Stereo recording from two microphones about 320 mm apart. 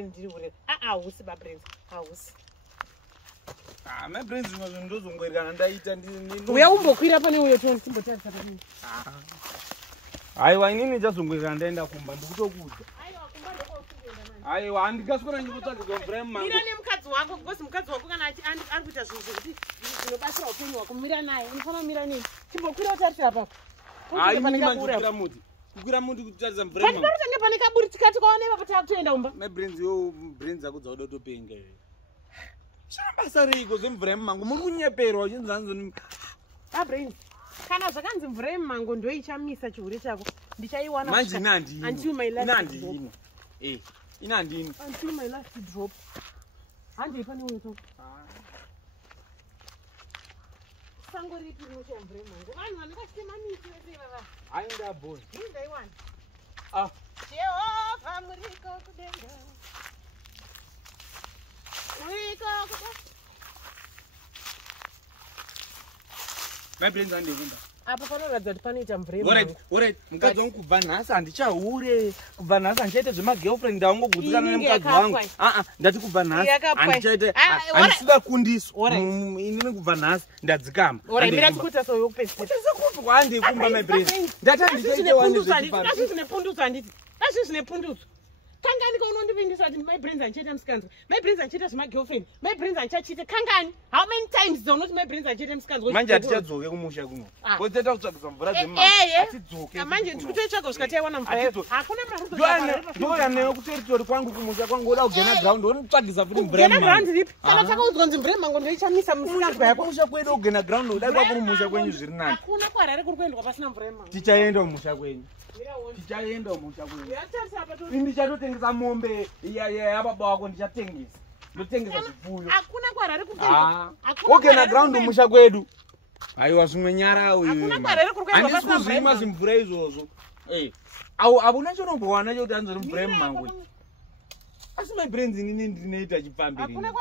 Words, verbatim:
ndiri uri ausi babrains ausi ah my brains ndozongwerikana ndaita ndini uya umbokwira pane uyo toni timbotarisa pani ah aiwa inini chazongwerikana ndaenda kumba ndikutokuudza aiwa kumba ndokofunda manje aiwa andikaswera ndikutsvaka goframe mangu mira nemukadzi wako because mukadzi wako kana ari kuita zvinhu zvekuti zvinobasira upenyu hwako mira naye unofana mira nini timbokwira utarisira apa ai ndikukwira muti kukwira muti kutarisa mbrema pati parutange pane kaburi tikati kwaoneva pati akutoenda umba my brains yo brains dzako dzauda kutopenga Shambasa riko zvemvrema mangu muri kunyeperwa chinzanzo ah brains kana zvakanzi mvrema mangu ndo ichamisa chihure chako ndichaiwana manje nandi until my last drop eh ina ndini until my last drop hande pane uyo ah sango ripi rinocha mvrema mangu vanhu vanokasema miti wese baba ainda boy ndaiwana ah Jehova muriko kudenga My brains are ndikunda. Apa panoratidza kuti panoita mvrema. Alright, alright. Mukadzi wangu kubva nhasi handichahure. Kubva nhasi handichaita zvema girlfriend ndaungogudzikana nemukadzi wangu. Ah ah, ndati kubva nhasi handichaita handisida kundiswa. Inini kubva nhasi ndadzikama. Alright, mira tikuita so yokupedzisa. Uchazekupi kwandi kumba my brains. Ndati handichaita wani zvechipano. Asi zvine punduso handiti. Asi zvine punduso. Kangani ka unondivindisa kuti my brains ancheta msikanzwa. My brains ancheta zvema girlfriend. My brains anchachita kangani? How many times zonoti my brains ancheta msikanzwa? Manje atichadzoke kumusha kuno. Poteta kutsvaka mvura dzemama. Atidzoke. Manje ndikutotsvaka kusvika taiwana mvura. Hakuna marudzo. Ndoya neyo kuteritori kwangu kumusha kwangu oda kugena ground onitsvagisa futi mvura. Gena ground ripi? Kana takaudzwa kuti mvura mango ndoichamisa msikanzwa yako. Kumusha kwedu kugena ground oda kwa kumusha kwenyu zviri nani. Hakuna kwarare kuri kuendwa pasina mvura mango. Tichaenda kumusha kwenyu. Tichaenda kumusha kwenyu. Ndichatotengesa mombe ya ya baba wako ndichatengesa. Ndotengesa zvifuyo. Hakuna kwarare kuenda. Okay na ground musha kwedu. Aiwa zvimwe nyara uyu. Hakuna kwarare kuri kuenda pasina mvura. Andisi mvura izvozvo. Eh. Au abuna chonombowana chokuti anzori mvura mangu. Asi my brains inini ndinoita chipambiri.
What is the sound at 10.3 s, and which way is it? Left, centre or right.
Speech, centre.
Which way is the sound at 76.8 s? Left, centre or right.
Centre.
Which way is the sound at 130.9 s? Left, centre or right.
Centre.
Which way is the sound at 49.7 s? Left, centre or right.
Centre.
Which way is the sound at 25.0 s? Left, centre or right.
Left.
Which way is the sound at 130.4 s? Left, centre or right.
Centre.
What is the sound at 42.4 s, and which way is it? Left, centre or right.
A man's voice, centre.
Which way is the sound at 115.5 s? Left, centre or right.
Centre.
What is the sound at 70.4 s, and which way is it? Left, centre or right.
Speech, centre.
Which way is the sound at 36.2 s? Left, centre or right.
Centre.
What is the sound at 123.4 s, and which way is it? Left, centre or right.
Speech, centre.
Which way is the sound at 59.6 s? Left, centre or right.
Centre.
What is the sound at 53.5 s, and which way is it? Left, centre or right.
Speech, centre.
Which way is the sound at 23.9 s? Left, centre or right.
Centre.